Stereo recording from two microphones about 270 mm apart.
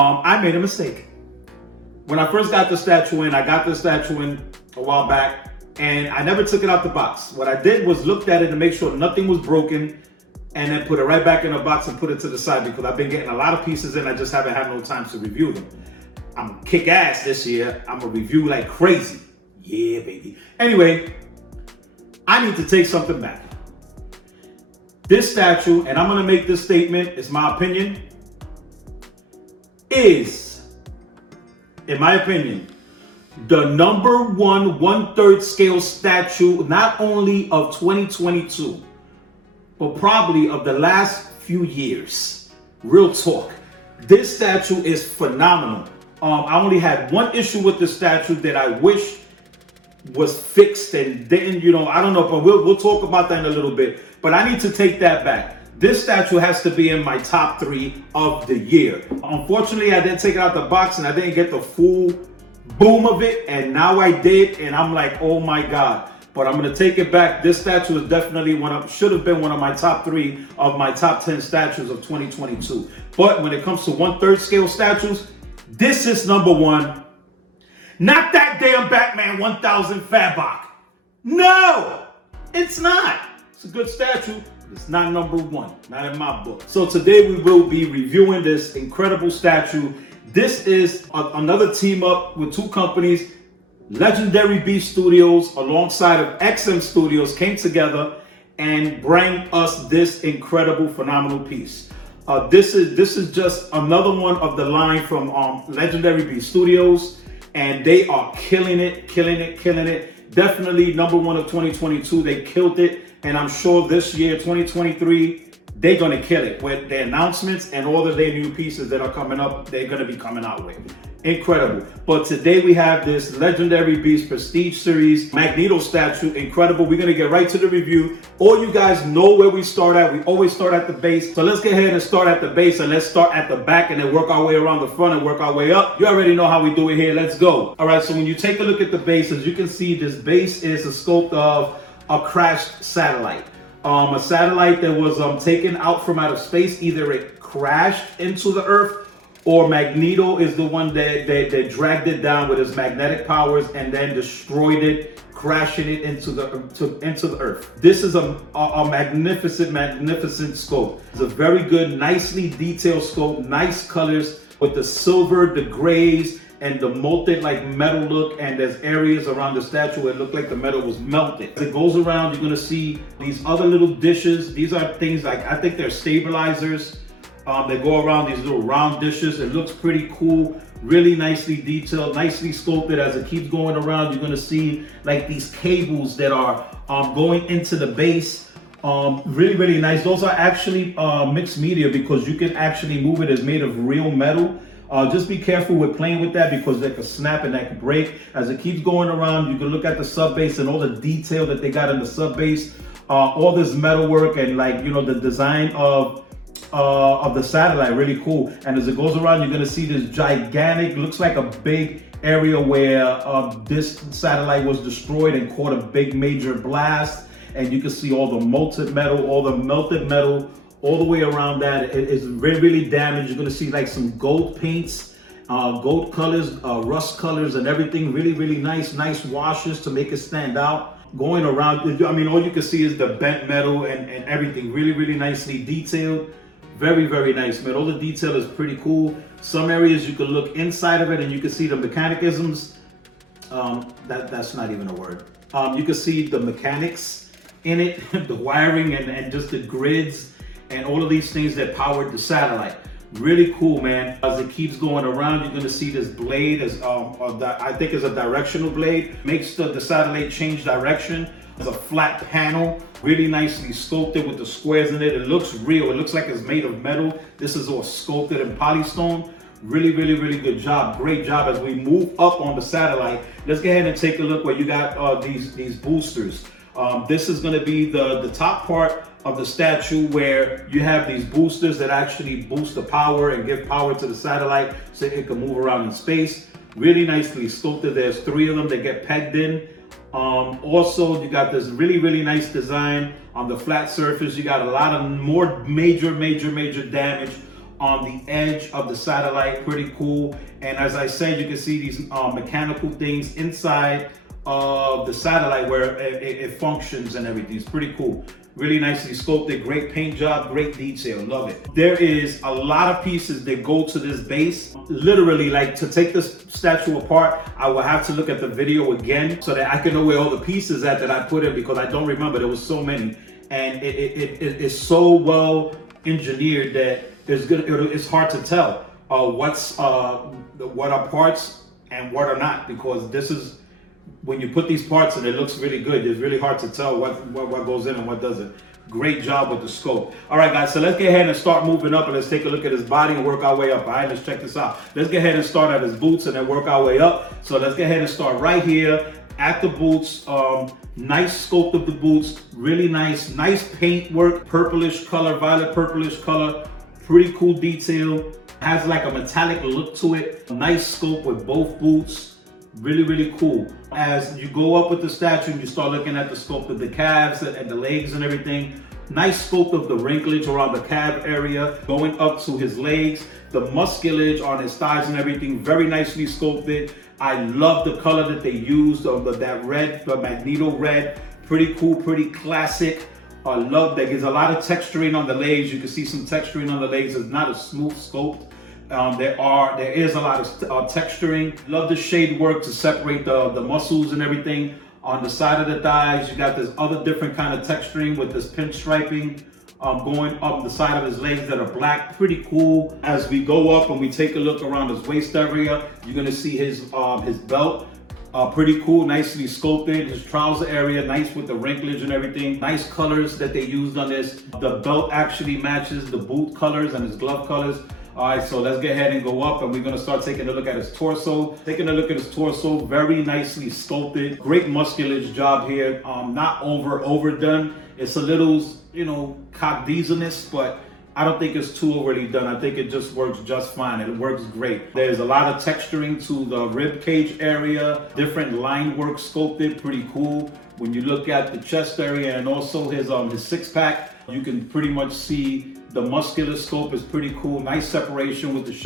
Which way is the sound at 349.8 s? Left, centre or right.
Right.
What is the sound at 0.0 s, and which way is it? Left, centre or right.
A man's voice, centre.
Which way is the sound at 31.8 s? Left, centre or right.
Centre.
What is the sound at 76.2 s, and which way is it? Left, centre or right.
Speech, centre.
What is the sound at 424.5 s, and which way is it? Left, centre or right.
A man's voice, centre.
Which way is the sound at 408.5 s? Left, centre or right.
Centre.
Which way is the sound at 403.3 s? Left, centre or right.
Centre.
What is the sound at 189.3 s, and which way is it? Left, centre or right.
Speech, centre.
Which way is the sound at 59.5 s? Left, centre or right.
Centre.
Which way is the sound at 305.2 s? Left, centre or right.
Centre.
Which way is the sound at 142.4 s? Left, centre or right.
Centre.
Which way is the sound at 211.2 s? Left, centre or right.
Centre.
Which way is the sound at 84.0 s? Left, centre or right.
Centre.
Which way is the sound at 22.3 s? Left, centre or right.
Centre.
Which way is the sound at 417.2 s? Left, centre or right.
Centre.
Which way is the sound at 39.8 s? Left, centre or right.
Centre.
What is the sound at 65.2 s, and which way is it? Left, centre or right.
A man's voice, right.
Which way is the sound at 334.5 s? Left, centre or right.
Centre.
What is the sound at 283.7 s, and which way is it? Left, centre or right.
A man's voice, centre.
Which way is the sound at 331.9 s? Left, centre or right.
Centre.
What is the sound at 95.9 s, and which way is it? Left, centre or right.
Speech, centre.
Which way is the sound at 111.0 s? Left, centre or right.
Centre.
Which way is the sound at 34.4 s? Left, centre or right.
Centre.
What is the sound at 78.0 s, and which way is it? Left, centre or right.
Speech, centre.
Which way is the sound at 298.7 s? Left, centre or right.
Centre.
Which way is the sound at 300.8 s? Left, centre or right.
Centre.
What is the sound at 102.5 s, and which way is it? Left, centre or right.
Speech, centre.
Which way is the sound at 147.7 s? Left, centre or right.
Centre.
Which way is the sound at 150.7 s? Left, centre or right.
Centre.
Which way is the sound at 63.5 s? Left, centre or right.
Centre.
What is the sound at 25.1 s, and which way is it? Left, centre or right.
Speech, centre.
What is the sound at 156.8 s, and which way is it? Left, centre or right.
Speech, centre.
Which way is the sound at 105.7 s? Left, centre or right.
Centre.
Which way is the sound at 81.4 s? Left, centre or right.
Centre.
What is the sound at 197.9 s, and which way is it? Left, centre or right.
Speech, centre.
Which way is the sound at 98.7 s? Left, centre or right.
Centre.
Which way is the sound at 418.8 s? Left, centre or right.
Centre.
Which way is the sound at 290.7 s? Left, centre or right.
Centre.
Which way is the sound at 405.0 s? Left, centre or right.
Centre.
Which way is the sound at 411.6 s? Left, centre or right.
Centre.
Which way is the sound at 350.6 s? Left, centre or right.
Centre.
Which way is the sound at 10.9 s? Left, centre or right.
Centre.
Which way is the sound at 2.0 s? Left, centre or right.
Centre.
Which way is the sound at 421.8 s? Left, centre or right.
Centre.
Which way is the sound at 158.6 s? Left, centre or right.
Centre.